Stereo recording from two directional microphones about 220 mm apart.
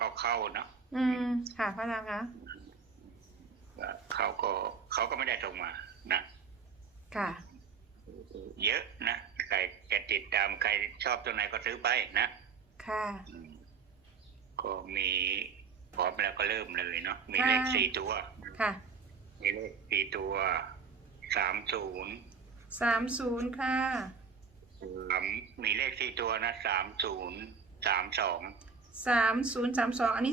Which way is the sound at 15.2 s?
50° right (ahead or behind).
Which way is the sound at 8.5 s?
45° right (ahead or behind).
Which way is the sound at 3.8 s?
45° right (ahead or behind).